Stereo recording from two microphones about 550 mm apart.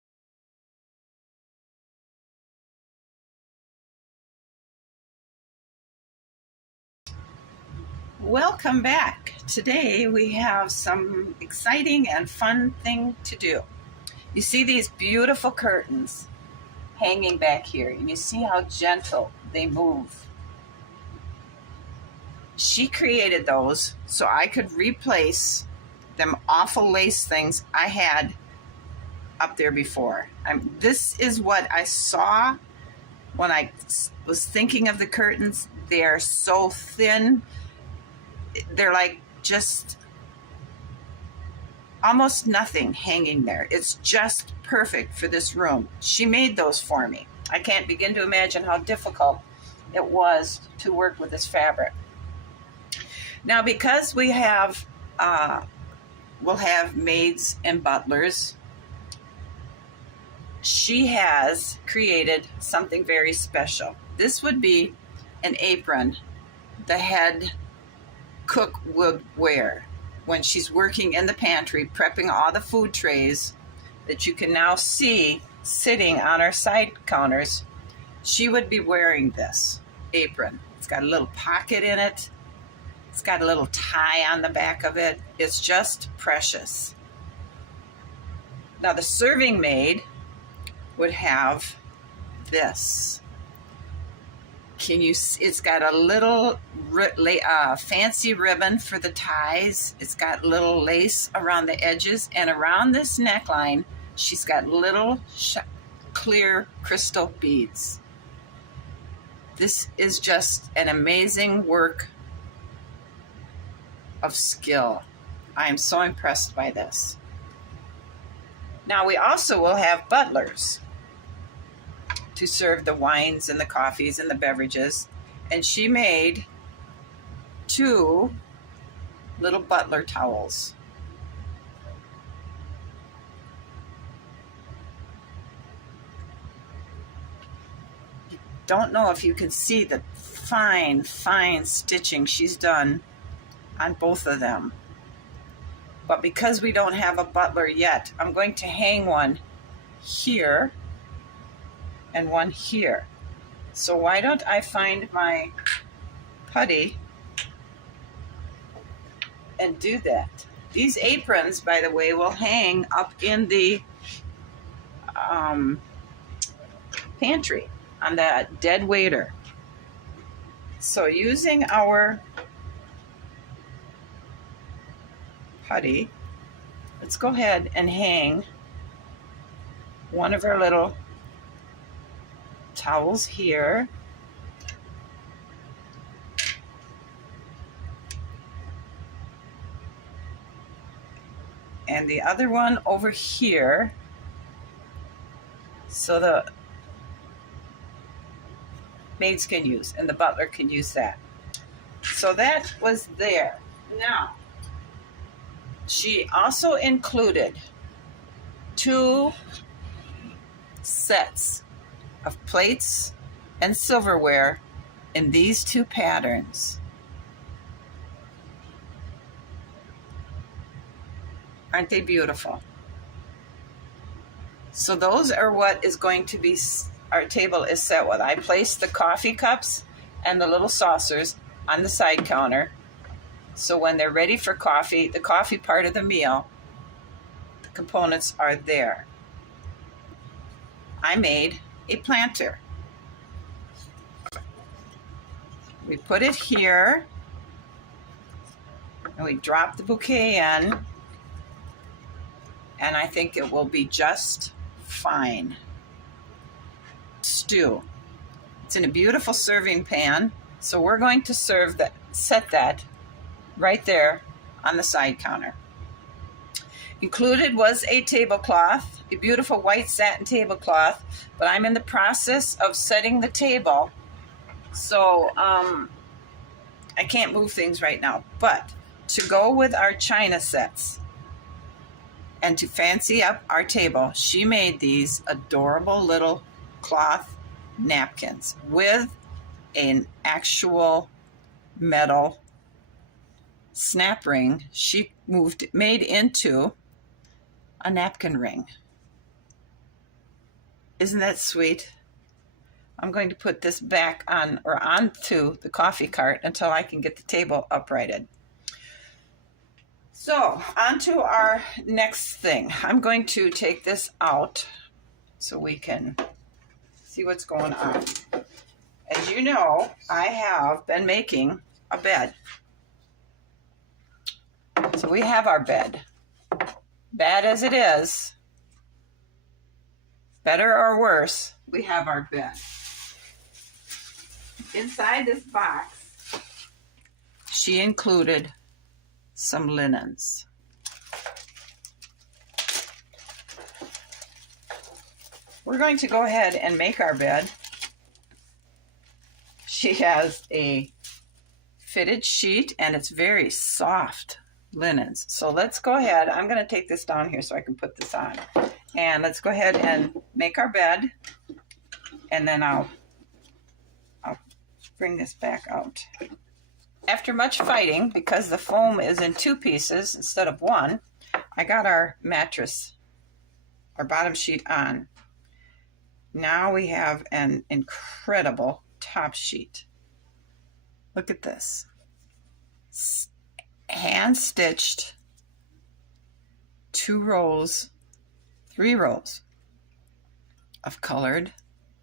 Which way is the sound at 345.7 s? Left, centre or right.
Left.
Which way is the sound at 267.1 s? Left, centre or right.
Left.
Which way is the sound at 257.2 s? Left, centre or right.
Left.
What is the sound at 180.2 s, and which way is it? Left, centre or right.
Speech, left.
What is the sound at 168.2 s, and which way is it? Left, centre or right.
Speech, centre.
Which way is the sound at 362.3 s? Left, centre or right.
Left.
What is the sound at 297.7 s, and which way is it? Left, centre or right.
Speech, left.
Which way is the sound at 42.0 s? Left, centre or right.
Left.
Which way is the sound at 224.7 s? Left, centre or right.
Left.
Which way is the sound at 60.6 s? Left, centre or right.
Left.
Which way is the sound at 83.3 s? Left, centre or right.
Left.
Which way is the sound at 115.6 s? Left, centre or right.
Left.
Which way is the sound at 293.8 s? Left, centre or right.
Left.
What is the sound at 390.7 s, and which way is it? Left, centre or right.
Speech, left.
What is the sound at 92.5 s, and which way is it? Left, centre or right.
Speech, left.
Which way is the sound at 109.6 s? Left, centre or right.
Left.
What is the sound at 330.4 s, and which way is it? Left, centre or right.
Speech, left.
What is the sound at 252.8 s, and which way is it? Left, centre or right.
Speech, left.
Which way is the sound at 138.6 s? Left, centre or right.
Left.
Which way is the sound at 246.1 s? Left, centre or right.
Left.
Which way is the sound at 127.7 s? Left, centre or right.
Left.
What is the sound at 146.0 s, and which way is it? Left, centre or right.
Speech, left.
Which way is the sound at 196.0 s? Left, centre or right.
Left.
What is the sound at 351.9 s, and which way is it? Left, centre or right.
Speech, left.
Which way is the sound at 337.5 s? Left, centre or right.
Left.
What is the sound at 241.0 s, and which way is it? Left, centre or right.
Speech, left.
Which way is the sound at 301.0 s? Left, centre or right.
Left.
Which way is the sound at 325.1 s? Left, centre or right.
Left.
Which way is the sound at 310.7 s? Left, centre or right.
Left.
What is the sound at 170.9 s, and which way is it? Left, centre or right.
Speech, left.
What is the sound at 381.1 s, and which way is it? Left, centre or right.
Speech, left.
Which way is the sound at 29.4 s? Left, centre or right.
Left.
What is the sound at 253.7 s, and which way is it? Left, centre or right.
Speech, left.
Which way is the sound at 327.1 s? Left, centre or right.
Left.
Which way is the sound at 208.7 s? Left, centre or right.
Left.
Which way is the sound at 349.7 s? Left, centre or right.
Left.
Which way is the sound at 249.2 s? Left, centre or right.
Left.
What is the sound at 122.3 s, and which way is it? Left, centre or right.
Speech, left.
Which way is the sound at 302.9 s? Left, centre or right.
Left.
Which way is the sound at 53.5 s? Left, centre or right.
Left.